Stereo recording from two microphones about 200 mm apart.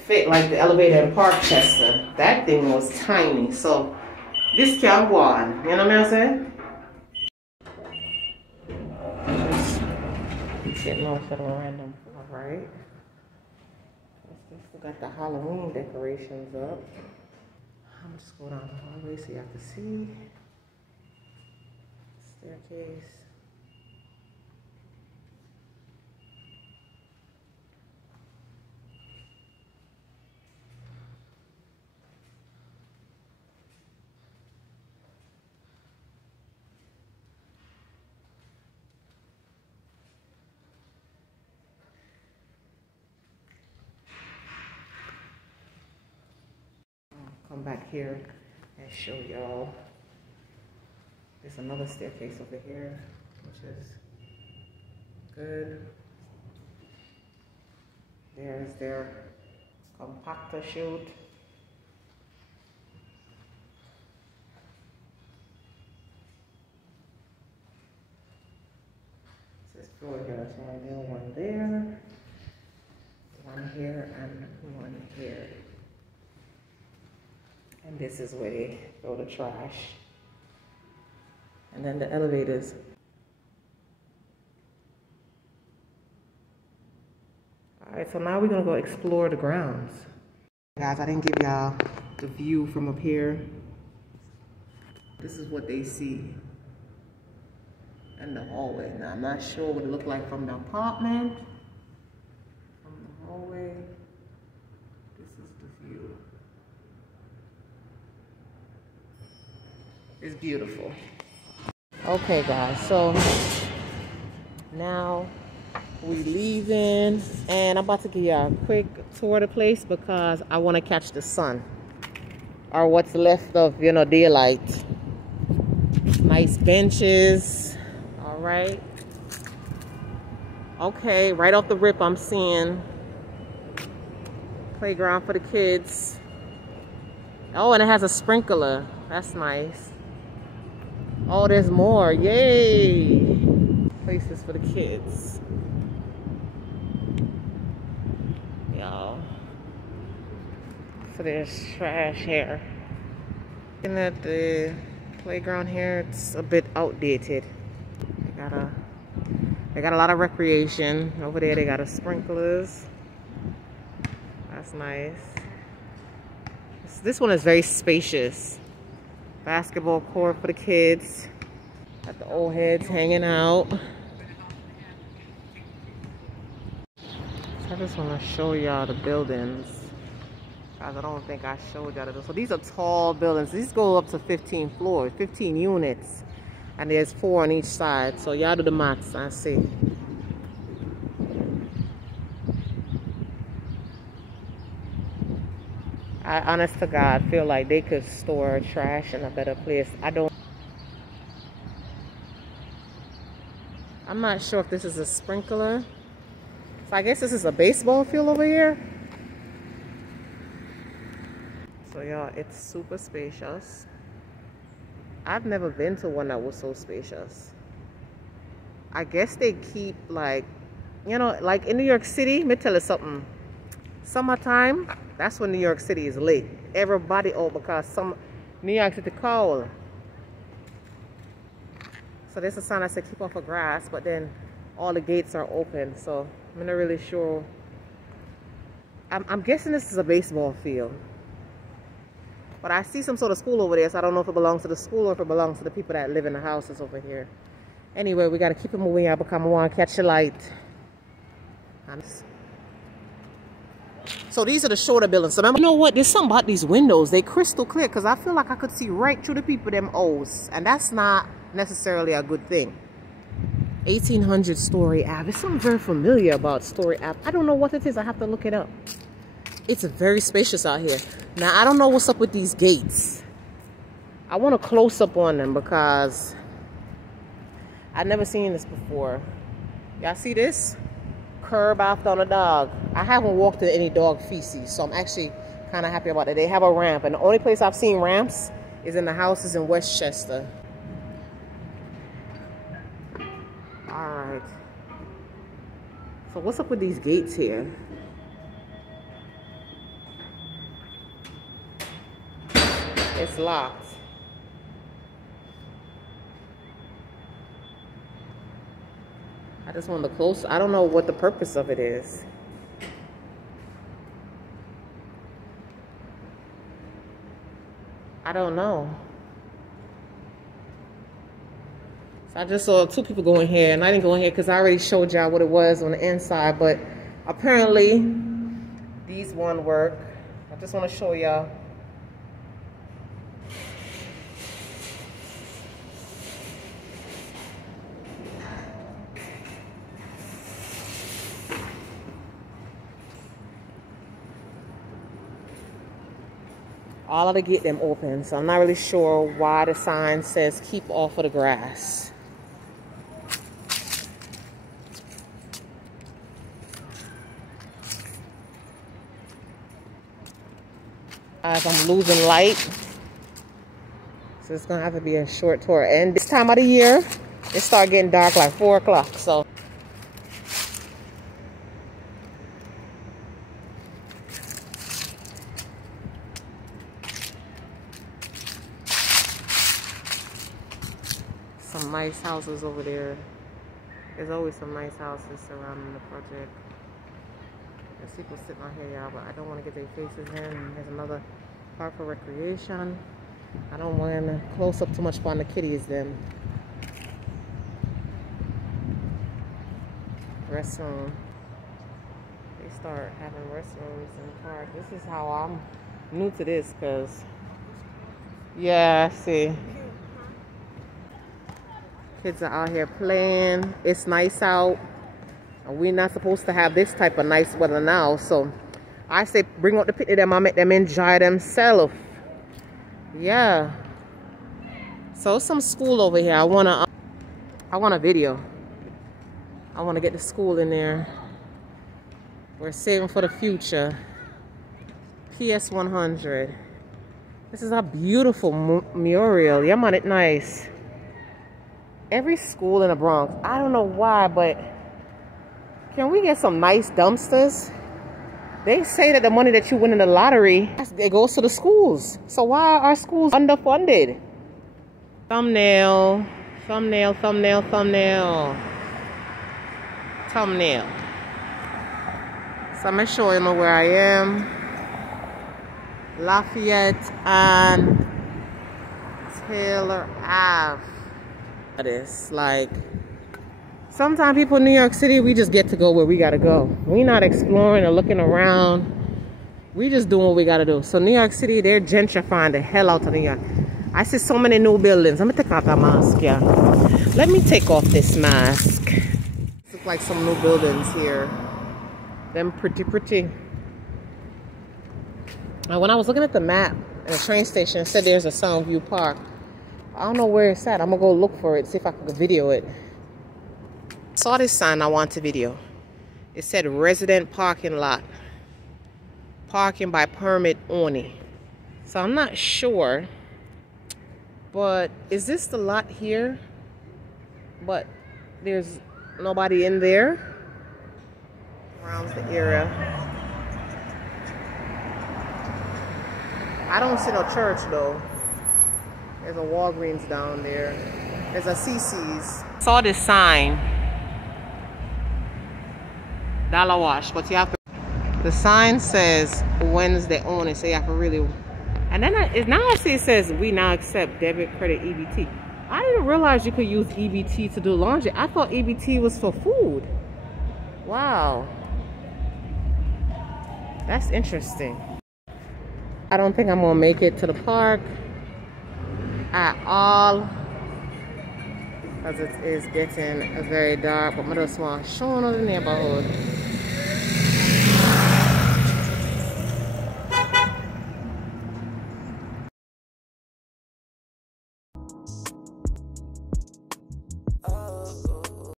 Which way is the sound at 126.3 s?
30° right (ahead or behind).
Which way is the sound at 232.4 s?
20° right (ahead or behind).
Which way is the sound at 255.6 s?
35° right (ahead or behind).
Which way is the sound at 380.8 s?
20° left (ahead or behind).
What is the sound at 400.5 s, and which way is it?
Speech, 15° right (ahead or behind).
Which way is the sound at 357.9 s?
10° left (ahead or behind).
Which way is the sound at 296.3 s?
10° right (ahead or behind).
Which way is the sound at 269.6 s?
20° right (ahead or behind).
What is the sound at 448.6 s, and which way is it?
Speech, 10° right (ahead or behind).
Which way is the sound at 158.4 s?
15° right (ahead or behind).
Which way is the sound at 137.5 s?
25° right (ahead or behind).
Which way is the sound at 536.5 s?
Centre (ahead or behind).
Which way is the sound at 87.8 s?
5° right (ahead or behind).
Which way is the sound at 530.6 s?
55° right (ahead or behind).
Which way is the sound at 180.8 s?
10° right (ahead or behind).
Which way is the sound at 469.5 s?
20° right (ahead or behind).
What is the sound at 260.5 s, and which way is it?
Speech, 20° right (ahead or behind).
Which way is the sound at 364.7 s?
15° right (ahead or behind).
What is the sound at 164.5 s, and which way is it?
Speech, 5° right (ahead or behind).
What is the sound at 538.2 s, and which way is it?
Speech, 25° right (ahead or behind).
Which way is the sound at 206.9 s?
20° right (ahead or behind).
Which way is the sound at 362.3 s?
5° right (ahead or behind).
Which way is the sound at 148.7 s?
30° right (ahead or behind).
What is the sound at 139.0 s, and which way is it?
Speech, 20° right (ahead or behind).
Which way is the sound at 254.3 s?
20° right (ahead or behind).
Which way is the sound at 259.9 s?
40° right (ahead or behind).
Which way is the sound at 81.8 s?
20° right (ahead or behind).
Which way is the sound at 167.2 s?
5° right (ahead or behind).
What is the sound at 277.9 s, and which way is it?
A man's voice, 15° right (ahead or behind).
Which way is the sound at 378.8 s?
5° left (ahead or behind).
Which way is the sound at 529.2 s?
15° right (ahead or behind).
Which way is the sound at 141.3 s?
20° right (ahead or behind).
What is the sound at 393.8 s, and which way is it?
Speech, 20° right (ahead or behind).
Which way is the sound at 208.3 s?
15° right (ahead or behind).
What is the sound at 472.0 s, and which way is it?
Speech, 20° right (ahead or behind).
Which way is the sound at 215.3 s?
15° right (ahead or behind).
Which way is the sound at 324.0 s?
25° right (ahead or behind).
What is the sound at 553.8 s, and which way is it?
Speech, 10° right (ahead or behind).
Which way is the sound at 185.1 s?
20° right (ahead or behind).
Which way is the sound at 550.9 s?
15° right (ahead or behind).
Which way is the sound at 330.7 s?
10° right (ahead or behind).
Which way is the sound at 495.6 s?
30° right (ahead or behind).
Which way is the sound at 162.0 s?
10° right (ahead or behind).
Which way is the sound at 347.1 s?
20° right (ahead or behind).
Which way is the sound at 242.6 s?
15° right (ahead or behind).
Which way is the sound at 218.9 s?
15° right (ahead or behind).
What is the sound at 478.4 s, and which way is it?
Speech, 20° right (ahead or behind).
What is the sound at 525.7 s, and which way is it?
Duck, 65° right (ahead or behind).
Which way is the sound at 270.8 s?
15° left (ahead or behind).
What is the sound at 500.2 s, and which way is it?
Speech, 15° right (ahead or behind).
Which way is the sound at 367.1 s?
15° left (ahead or behind).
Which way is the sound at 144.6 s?
30° right (ahead or behind).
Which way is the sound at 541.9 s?
10° right (ahead or behind).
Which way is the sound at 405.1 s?
20° right (ahead or behind).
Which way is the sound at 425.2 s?
25° right (ahead or behind).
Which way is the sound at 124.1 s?
15° right (ahead or behind).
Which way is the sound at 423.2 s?
15° right (ahead or behind).